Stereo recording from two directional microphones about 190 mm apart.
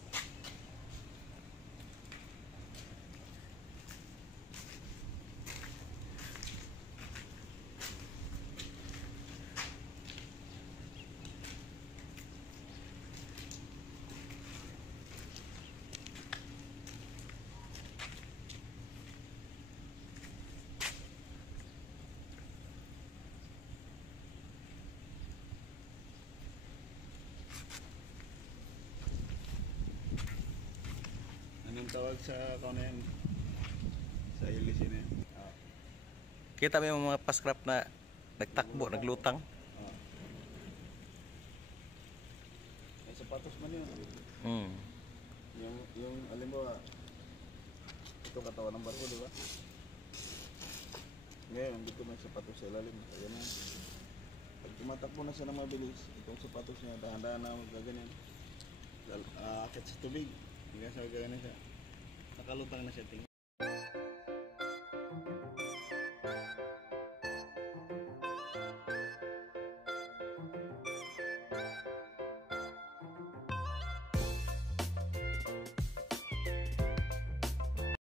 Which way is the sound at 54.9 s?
35° left (ahead or behind).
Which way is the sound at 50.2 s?
15° left (ahead or behind).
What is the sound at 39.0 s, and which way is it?
Speech, 5° right (ahead or behind).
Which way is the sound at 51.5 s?
25° left (ahead or behind).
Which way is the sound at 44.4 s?
10° right (ahead or behind).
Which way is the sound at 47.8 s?
25° left (ahead or behind).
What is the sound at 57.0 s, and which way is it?
Speech, 40° left (ahead or behind).